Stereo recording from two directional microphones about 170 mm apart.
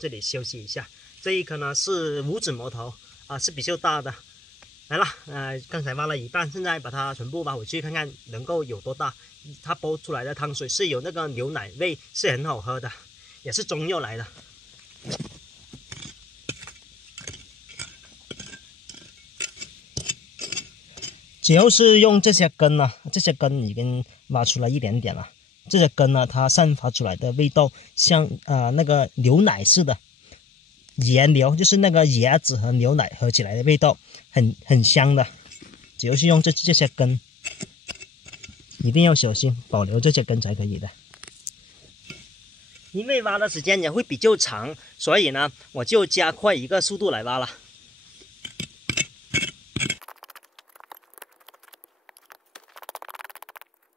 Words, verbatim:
这里休息一下。这一颗呢是五指魔头啊，是比较大的。来了，呃，刚才挖了一半，现在把它全部挖回去，看看能够有多大。它煲出来的汤水是有那个牛奶味，是很好喝的，也是中药来的。主要是用这些根呢、啊，这些根已经挖出来一点点了。这些根呢，它散发出来的味道像呃那个牛奶似的，椰牛就是那个椰子和牛奶合起来的味道，很很香的。主要是用这这些根，一定要小心保留这些根才可以的。因为挖的时间也会比较长，所以呢，我就加快一个速度来挖了。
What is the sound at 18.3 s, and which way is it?
Clink, 10° right (ahead or behind).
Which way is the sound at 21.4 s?
35° left (ahead or behind).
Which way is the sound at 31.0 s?
35° left (ahead or behind).